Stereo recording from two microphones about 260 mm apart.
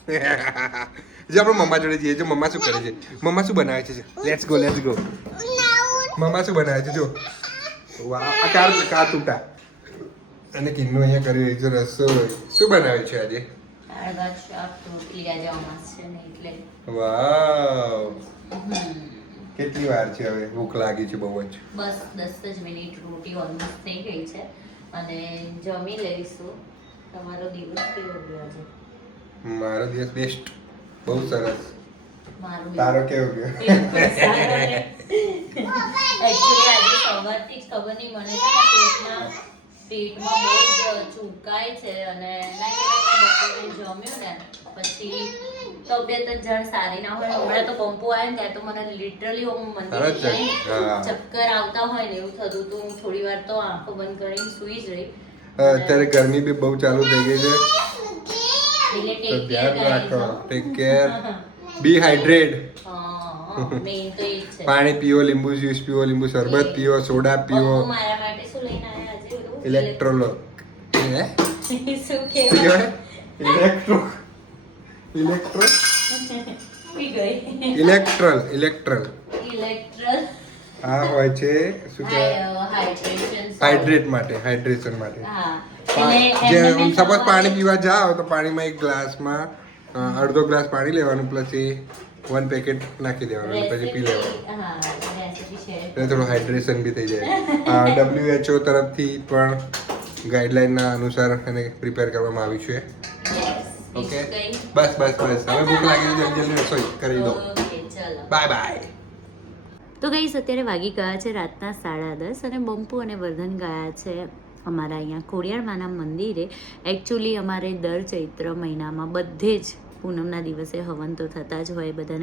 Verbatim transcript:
જો આપણે મમ્મા જોડે જઈએ. જો મમ્મા શું કરે છે, મમ્મા શું બનાવે છે. Let's go let's go. મમ્મા શું બનાવે છે જો. વાહ, આ કાર કાર તૂટા અને કિન્નુ અહીંયા કર્યું એક રસોઈ. શું બનાવ્યું છે આજે? વાવ, કેટલી વાર છે હવે? ભૂખ લાગી છે બહુ જ. બસ દસ જ મિનિટ, રોટી ઓલમોસ્ટ થઈ ગઈ છે અને જમી લઈશું. તમારો દિવસ કેવો ગયો છે? મારો દિવસ બેસ્ટ, બહુ સરસ. તારો કેવો ગયો? એકચ્યુઅલી આજે સવારથી જ ખબર નહીં મને પેટમાં પેટમાં બહુ જ ચૂકાય છે અને ના કહેવાય બપોરે જમ્યું ને પછી તબિયત જ જરા સારી ના હોય. હમણાં તો પંપો આવ્યો ને ત્યારે તો મને લિટરલી મંદિર ચક્કર આવતા હોય ને એવું થતું હતું. હું થોડી વાર તો આંખો બંધ કરીને સૂઈ જ રહી. અત્યારે ગરમી બી બહુ ચાલુ થઈ ગઈ છે એટલે ધ્યાન રાખો. ટેક કેર, બી હાઇડ્રેટ. મેઇન તો એ છે. પાણી પીવો, લીંબુ જ્યુસ પીવો, લીંબુ શરબત પીવો, સોડા પીવો. મારા માટે શું લઈને આવ્યા આજે? ઇલેક્ટ્રોલોક. હે શું કહેવાય? ઇલેક્ટ્રો ઇલેક્ટ્રો પી ગઈ. ઇલેક્ટ્રલ ઇલેક્ટ્રલ ઇલેક્ટ્રલ હા હોય છે. શું કહેવાય? હાઇડ્રેશન હાઇડ્રેટ માટે, હાઇડ્રેશન માટે. હા, જે સપોઝ પાણી પીવા જાઓ તો પાણીમાં એક ગ્લાસમાં અડધો ગ્લાસ પાણી લેવાનું પ્લસ એ વન પેકેટ નાખી દેવાનું પછી પી લેવાનું. એટલે થોડું હાઇડ્રેશન બી થઈ જાય. ડબલ્યુ એચ ઓ તરફથી પણ ગાઈડલાઈનના અનુસાર એને પ્રિપેર કરવામાં આવ્યું છે. ઓકે, બસ બસ બસ હવે ભૂખ લાગી જલ્દી જલ્દી રસોઈ કરી દો. Bye bye. તો ગાઈસ અત્યારે વાગી ગયા છે રાતના સાડા દસ અને બંપુ અને વર્ધન ગયા છે અમારા અહીંયા ખોડિયારમાંના મંદિરે. એકચ્યુઅલી અમારે દર ચૈત્ર મહિનામાં બધે જ પૂનમના દિવસે હવન તો થતા જ હોય બધાને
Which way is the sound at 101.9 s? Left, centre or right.
Centre.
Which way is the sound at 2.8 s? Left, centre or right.
Centre.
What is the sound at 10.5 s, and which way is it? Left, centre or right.
A man's voice, centre.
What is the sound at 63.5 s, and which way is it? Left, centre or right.
A man's voice, centre.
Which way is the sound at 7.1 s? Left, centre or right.
Centre.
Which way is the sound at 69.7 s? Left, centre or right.
Centre.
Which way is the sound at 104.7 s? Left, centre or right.
Centre.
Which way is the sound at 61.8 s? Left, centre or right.
Centre.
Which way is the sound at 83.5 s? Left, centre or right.
Centre.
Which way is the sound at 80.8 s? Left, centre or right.
Centre.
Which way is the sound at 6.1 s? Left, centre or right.
Centre.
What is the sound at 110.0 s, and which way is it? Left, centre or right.
A woman's voice, centre.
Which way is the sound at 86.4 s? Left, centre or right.
Centre.